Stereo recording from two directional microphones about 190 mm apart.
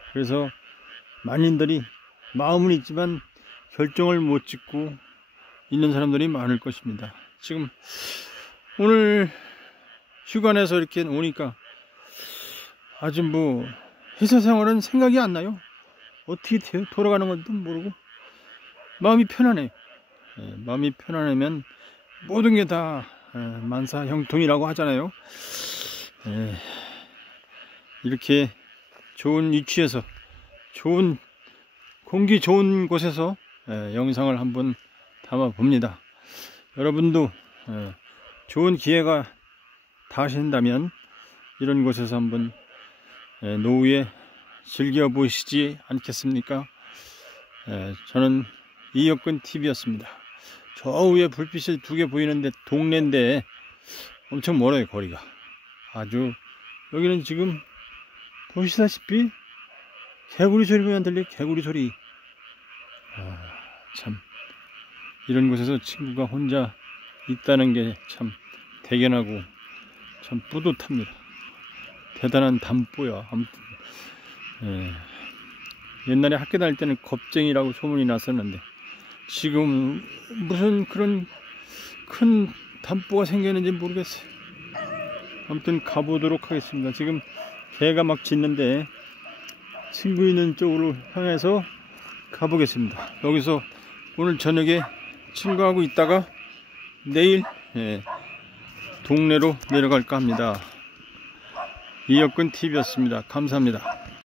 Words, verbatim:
그래서 많은들이 마음은 있지만 결정을 못 짓고 있는 사람들이 많을 것입니다. 지금 오늘 휴가 내서 이렇게 오니까 아주 뭐 회사 생활은 생각이 안 나요. 어떻게 돌아가는 것도 모르고 마음이 편안해. 예, 마음이 편안하면 모든 게 다 예, 만사형통이라고 하잖아요. 예, 이렇게 좋은 위치에서 좋은 공기 좋은 곳에서 예, 영상을 한번 담아 봅니다. 여러분도 예, 좋은 기회가 닿으신다면 이런 곳에서 한번 예, 노후에 즐겨보시지 않겠습니까? 예, 저는 이혁근티비였습니다. 저 위에 불빛이 두 개 보이는데 동네인데 엄청 멀어요. 거리가 아주. 여기는 지금 보시다시피 개구리 소리가 안 들려요. 개구리 소리. 아, 참 이런 곳에서 친구가 혼자 있다는 게 참 대견하고 참 뿌듯합니다. 대단한 담보야. 아무튼 예. 옛날에 학교 다닐 때는 겁쟁이라고 소문이 났었는데 지금 무슨 그런 큰 담보가 생겼는지 모르겠어요. 아무튼 가보도록 하겠습니다. 지금 개가 막 짖는데 친구 있는 쪽으로 향해서 가보겠습니다. 여기서 오늘 저녁에 친구하고 있다가 내일 예, 동네로 내려갈까 합니다. 이혁근티비였습니다. 감사합니다.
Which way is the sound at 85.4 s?
5° left (ahead or behind).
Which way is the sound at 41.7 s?
10° left (ahead or behind).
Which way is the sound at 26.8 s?
Centre (ahead or behind).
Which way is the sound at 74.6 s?
5° left (ahead or behind).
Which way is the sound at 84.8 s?
50° left (ahead or behind).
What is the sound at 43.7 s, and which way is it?
A man's voice, 10° left (ahead or behind).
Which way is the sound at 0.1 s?
15° left (ahead or behind).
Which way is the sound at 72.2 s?
Centre (ahead or behind).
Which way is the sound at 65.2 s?
Centre (ahead or behind).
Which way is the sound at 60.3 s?
15° left (ahead or behind).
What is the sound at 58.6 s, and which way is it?
Speech, 20° left (ahead or behind).